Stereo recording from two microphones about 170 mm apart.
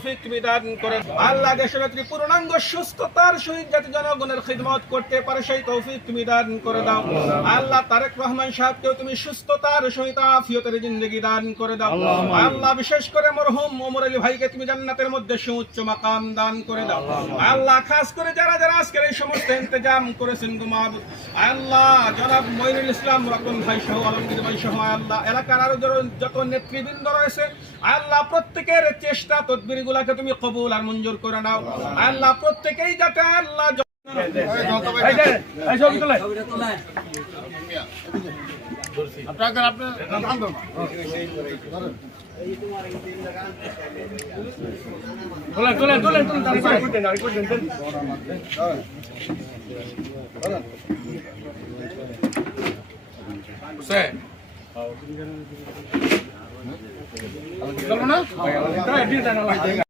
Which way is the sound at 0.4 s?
5° left (ahead or behind).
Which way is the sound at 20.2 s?
45° left (ahead or behind).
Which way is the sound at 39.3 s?
5° left (ahead or behind).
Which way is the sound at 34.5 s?
10° right (ahead or behind).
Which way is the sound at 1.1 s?
20° left (ahead or behind).